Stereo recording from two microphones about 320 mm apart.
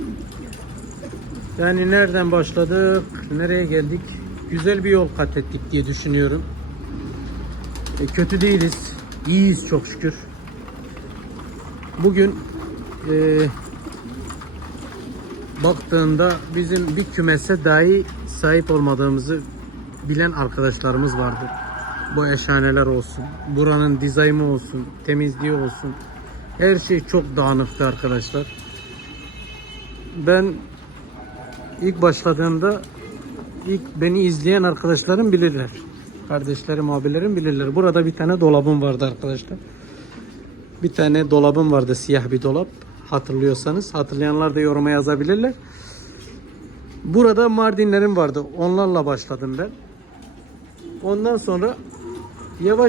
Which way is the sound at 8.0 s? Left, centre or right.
Centre.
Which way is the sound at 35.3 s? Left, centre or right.
Centre.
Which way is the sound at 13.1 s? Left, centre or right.
Centre.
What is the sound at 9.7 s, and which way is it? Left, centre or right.
Speech, right.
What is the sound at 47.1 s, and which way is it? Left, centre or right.
A man's voice, centre.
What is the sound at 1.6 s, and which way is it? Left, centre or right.
Speech, centre.